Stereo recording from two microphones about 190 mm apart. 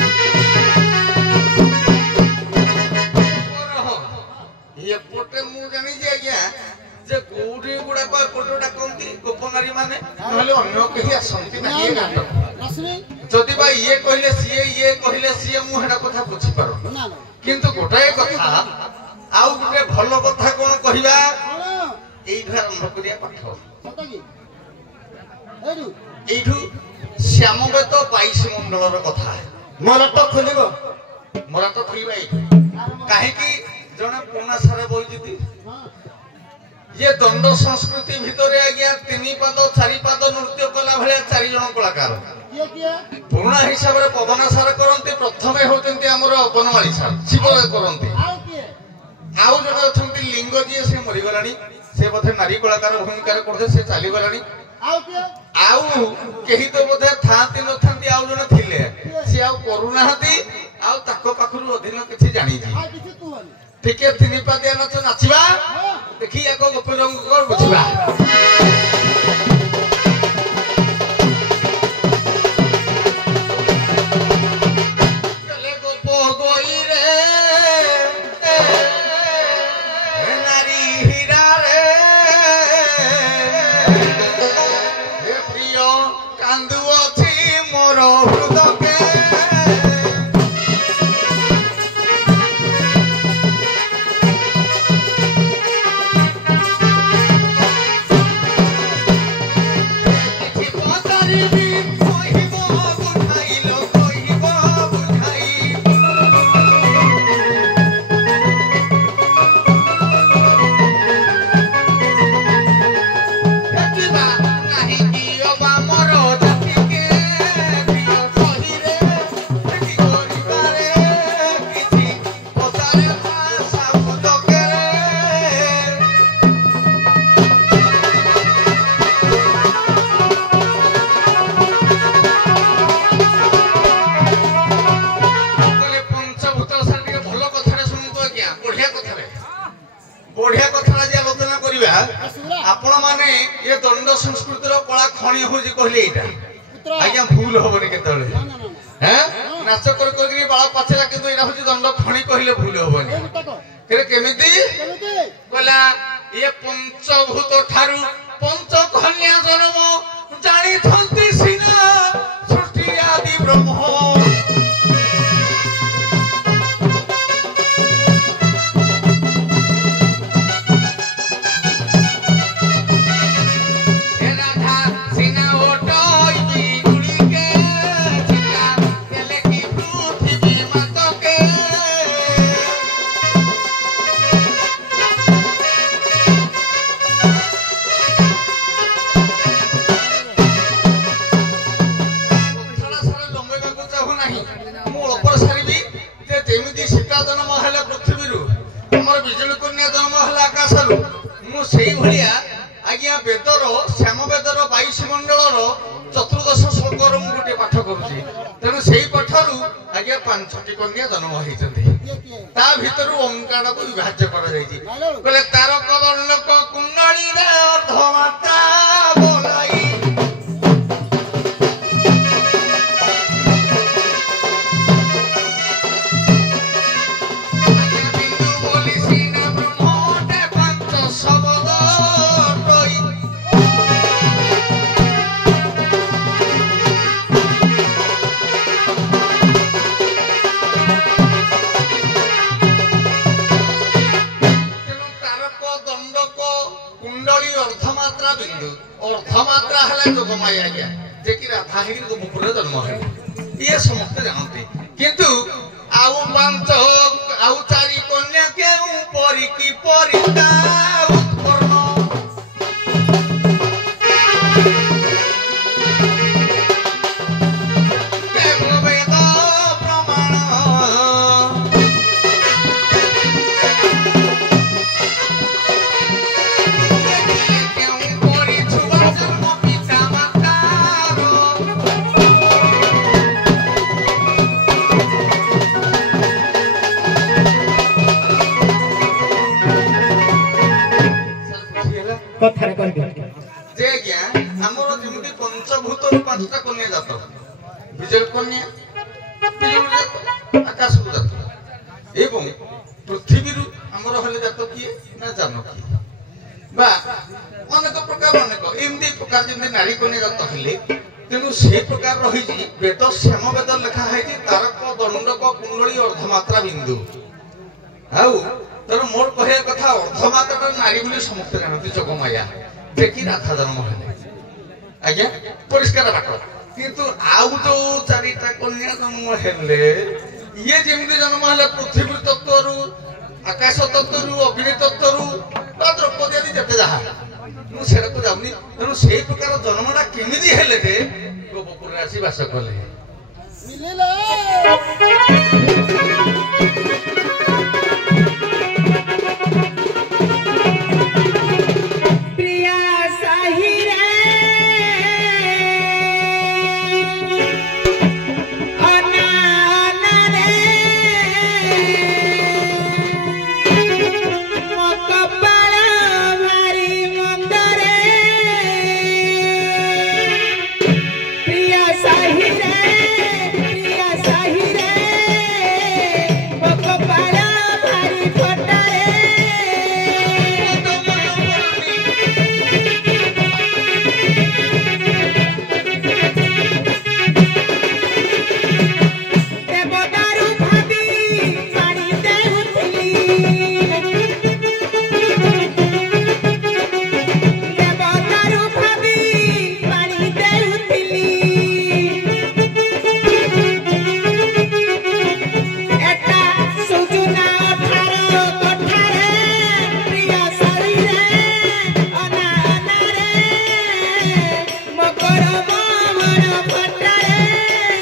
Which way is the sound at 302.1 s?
45° left (ahead or behind).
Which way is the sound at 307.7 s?
45° left (ahead or behind).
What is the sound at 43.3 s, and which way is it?
Speech, 45° left (ahead or behind).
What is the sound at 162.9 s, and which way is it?
Music, 45° left (ahead or behind).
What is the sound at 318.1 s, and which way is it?
A man's voice, 45° left (ahead or behind).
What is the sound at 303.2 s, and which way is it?
A man's voice, 45° left (ahead or behind).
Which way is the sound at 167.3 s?
45° left (ahead or behind).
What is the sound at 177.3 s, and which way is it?
Music, 45° left (ahead or behind).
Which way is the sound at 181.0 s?
45° left (ahead or behind).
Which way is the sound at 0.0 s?
45° left (ahead or behind).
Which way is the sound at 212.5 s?
45° left (ahead or behind).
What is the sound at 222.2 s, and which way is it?
Accordion, 45° left (ahead or behind).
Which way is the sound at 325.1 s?
45° left (ahead or behind).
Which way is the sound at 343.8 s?
25° right (ahead or behind).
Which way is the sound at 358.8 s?
35° right (ahead or behind).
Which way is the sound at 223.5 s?
45° left (ahead or behind).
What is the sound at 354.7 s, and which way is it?
Music, 35° right (ahead or behind).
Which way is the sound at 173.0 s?
45° left (ahead or behind).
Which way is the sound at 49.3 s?
45° left (ahead or behind).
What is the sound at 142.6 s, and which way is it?
A man's voice, 45° left (ahead or behind).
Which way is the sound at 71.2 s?
20° right (ahead or behind).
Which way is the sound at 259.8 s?
45° left (ahead or behind).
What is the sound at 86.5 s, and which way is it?
Music, 45° left (ahead or behind).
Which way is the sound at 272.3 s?
45° left (ahead or behind).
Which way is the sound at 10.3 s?
45° left (ahead or behind).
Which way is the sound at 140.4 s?
45° left (ahead or behind).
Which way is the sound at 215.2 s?
45° left (ahead or behind).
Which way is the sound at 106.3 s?
45° left (ahead or behind).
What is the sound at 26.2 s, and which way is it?
A man's voice, 45° left (ahead or behind).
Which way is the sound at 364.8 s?
35° right (ahead or behind).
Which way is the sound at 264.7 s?
45° left (ahead or behind).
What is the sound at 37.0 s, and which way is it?
Speech, 45° left (ahead or behind).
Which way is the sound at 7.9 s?
45° left (ahead or behind).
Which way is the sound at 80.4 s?
45° left (ahead or behind).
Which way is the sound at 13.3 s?
45° left (ahead or behind).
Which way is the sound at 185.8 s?
45° left (ahead or behind).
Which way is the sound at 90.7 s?
45° left (ahead or behind).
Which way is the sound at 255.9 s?
45° left (ahead or behind).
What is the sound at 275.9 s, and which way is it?
Music, 45° left (ahead or behind).